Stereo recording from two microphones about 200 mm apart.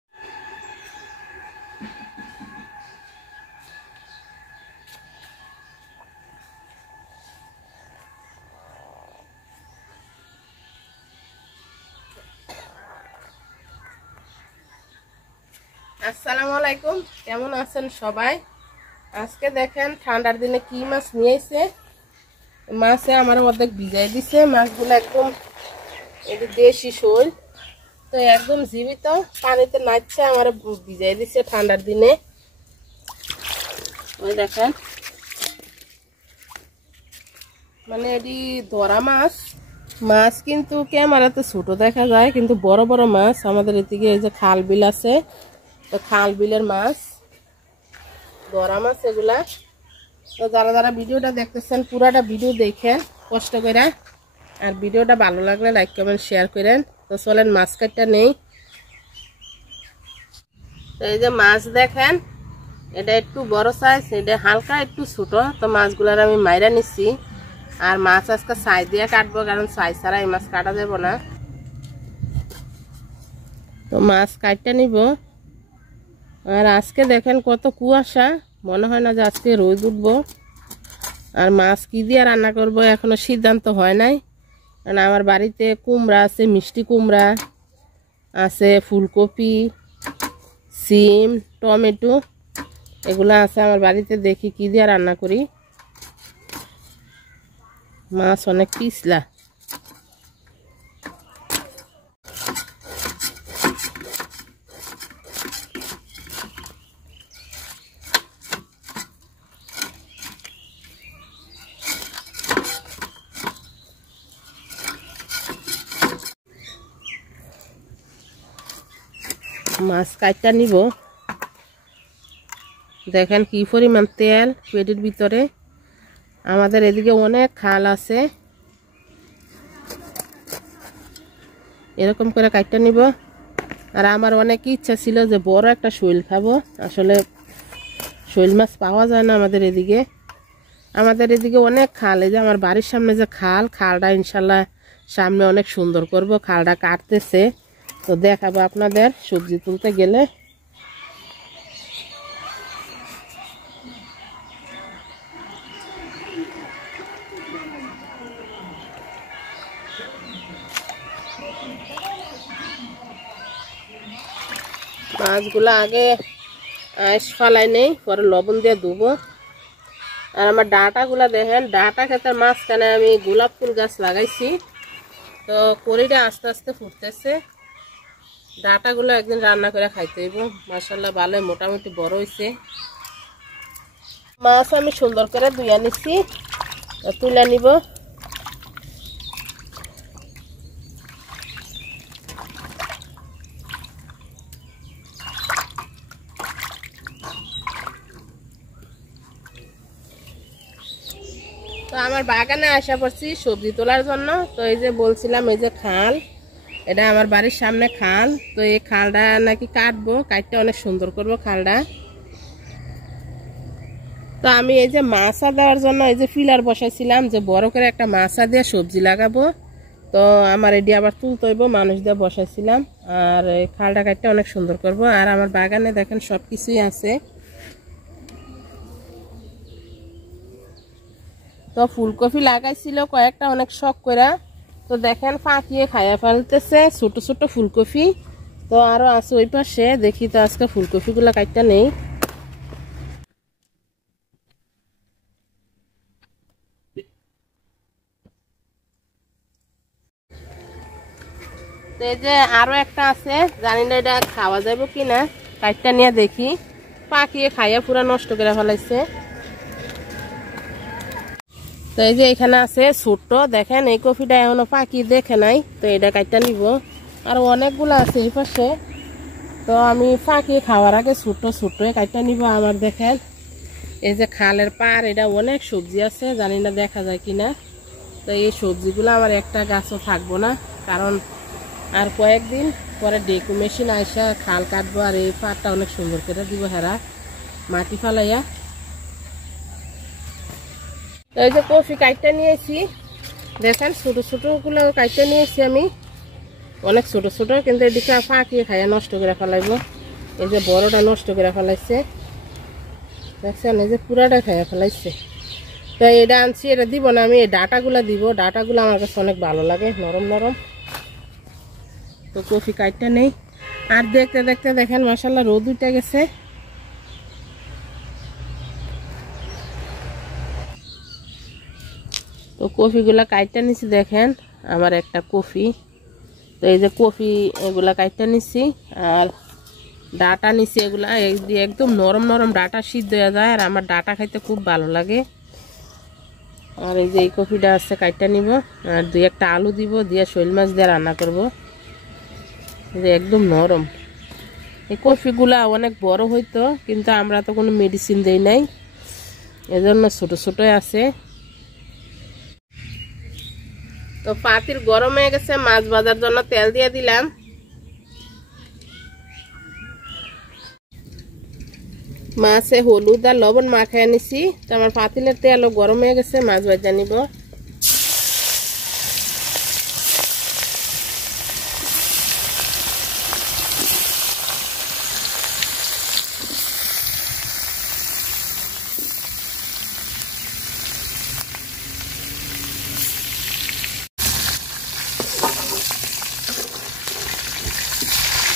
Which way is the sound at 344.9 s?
45° left (ahead or behind).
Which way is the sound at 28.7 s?
20° right (ahead or behind).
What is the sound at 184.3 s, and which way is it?
Speech, 35° right (ahead or behind).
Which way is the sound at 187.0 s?
35° right (ahead or behind).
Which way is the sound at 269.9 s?
25° left (ahead or behind).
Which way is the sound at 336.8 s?
30° left (ahead or behind).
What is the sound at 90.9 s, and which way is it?
Speech, 65° right (ahead or behind).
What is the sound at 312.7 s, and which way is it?
Speech, 60° right (ahead or behind).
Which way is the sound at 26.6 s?
45° right (ahead or behind).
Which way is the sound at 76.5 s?
65° right (ahead or behind).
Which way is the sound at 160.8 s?
15° left (ahead or behind).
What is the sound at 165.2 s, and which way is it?
Speech, 15° right (ahead or behind).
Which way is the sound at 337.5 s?
55° left (ahead or behind).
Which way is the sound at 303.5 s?
40° right (ahead or behind).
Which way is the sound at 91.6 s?
65° right (ahead or behind).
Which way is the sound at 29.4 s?
40° right (ahead or behind).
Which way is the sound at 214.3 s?
30° right (ahead or behind).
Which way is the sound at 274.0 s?
50° left (ahead or behind).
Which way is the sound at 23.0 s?
55° right (ahead or behind).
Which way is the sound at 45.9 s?
30° right (ahead or behind).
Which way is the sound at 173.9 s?
55° right (ahead or behind).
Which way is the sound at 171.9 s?
60° right (ahead or behind).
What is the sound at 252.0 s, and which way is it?
Speech, 5° left (ahead or behind).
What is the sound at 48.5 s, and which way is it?
A woman's voice, 25° right (ahead or behind).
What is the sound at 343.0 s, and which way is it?
Speech, 50° left (ahead or behind).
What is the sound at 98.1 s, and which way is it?
A woman's voice, 65° right (ahead or behind).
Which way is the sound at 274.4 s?
45° left (ahead or behind).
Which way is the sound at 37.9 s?
45° right (ahead or behind).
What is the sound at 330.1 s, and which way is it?
Speech, 50° left (ahead or behind).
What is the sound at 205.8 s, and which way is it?
Speech, 30° right (ahead or behind).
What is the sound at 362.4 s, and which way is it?
Speech, 50° right (ahead or behind).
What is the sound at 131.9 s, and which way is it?
Speech, 60° right (ahead or behind).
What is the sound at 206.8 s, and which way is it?
Speech, 60° right (ahead or behind).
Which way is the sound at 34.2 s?
25° right (ahead or behind).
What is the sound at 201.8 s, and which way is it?
Speech, centre (ahead or behind).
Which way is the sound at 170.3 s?
20° right (ahead or behind).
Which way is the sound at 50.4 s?
35° right (ahead or behind).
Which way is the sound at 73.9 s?
60° right (ahead or behind).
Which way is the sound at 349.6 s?
45° left (ahead or behind).